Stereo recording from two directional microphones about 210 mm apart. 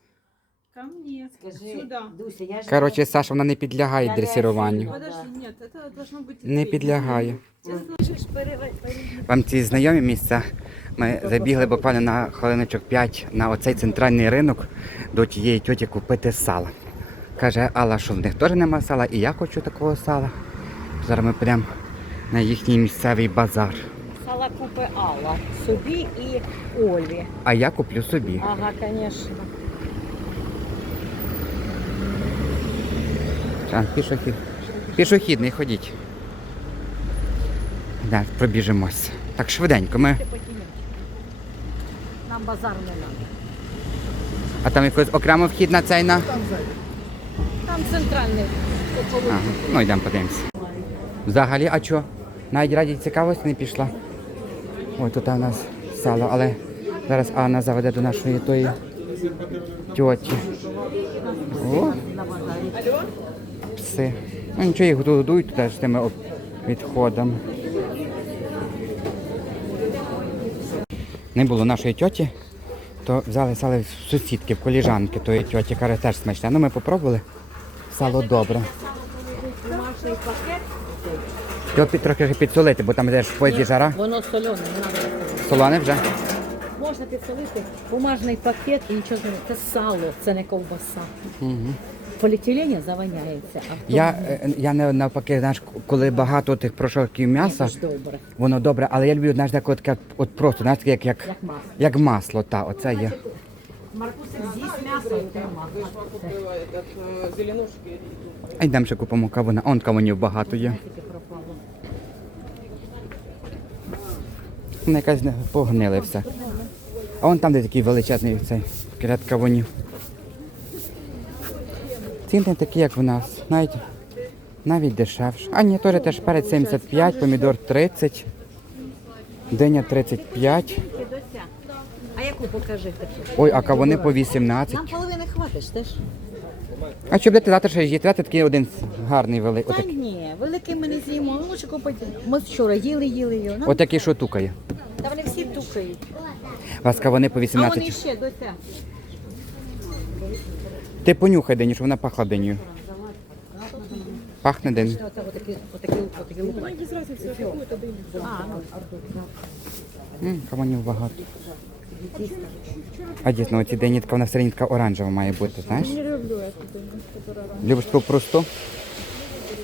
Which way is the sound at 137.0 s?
10° left (ahead or behind).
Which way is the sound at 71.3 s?
5° right (ahead or behind).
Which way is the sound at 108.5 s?
5° right (ahead or behind).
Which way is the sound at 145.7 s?
60° left (ahead or behind).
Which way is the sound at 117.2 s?
10° right (ahead or behind).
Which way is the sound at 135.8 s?
25° left (ahead or behind).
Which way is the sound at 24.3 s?
45° left (ahead or behind).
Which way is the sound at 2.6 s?
Centre (ahead or behind).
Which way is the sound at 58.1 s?
10° left (ahead or behind).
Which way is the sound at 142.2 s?
55° left (ahead or behind).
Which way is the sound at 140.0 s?
60° left (ahead or behind).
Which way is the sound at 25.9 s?
55° left (ahead or behind).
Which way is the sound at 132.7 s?
Centre (ahead or behind).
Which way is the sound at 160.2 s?
5° right (ahead or behind).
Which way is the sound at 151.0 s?
10° left (ahead or behind).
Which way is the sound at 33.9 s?
20° left (ahead or behind).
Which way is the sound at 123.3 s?
15° right (ahead or behind).